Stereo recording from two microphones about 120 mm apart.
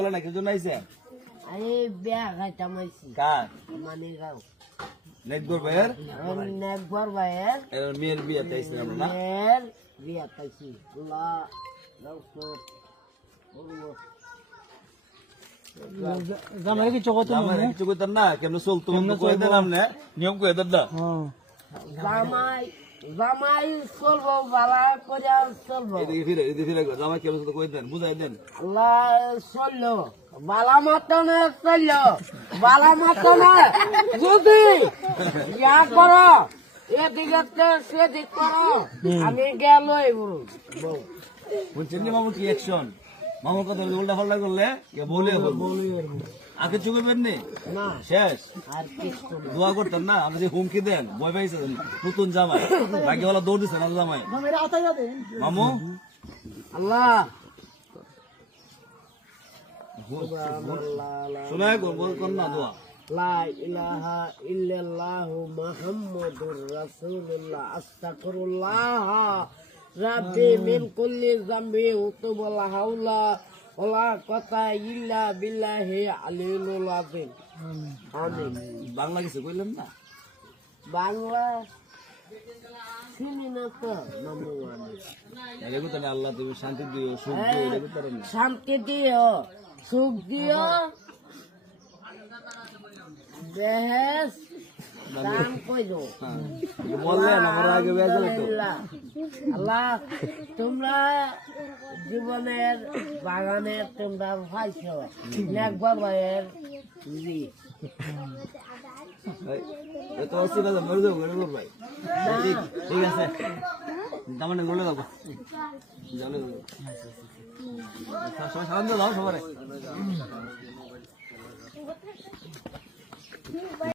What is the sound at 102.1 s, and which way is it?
Speech, 30° right (ahead or behind).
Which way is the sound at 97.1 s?
30° right (ahead or behind).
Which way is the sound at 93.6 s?
30° right (ahead or behind).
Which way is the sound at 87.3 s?
30° right (ahead or behind).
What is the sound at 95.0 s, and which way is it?
Speech, 35° right (ahead or behind).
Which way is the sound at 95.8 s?
35° right (ahead or behind).